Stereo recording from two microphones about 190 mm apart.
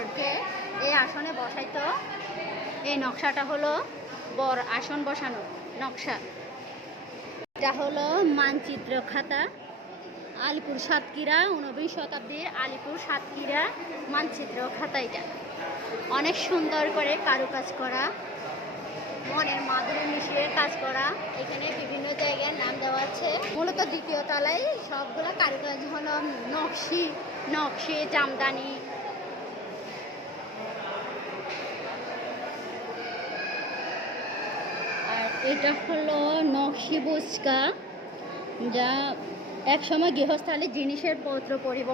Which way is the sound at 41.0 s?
10° left (ahead or behind).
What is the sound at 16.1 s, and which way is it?
A woman's voice, centre (ahead or behind).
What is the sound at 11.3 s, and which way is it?
A woman's voice, 75° right (ahead or behind).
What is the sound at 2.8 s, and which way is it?
A woman's voice, 5° left (ahead or behind).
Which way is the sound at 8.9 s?
85° right.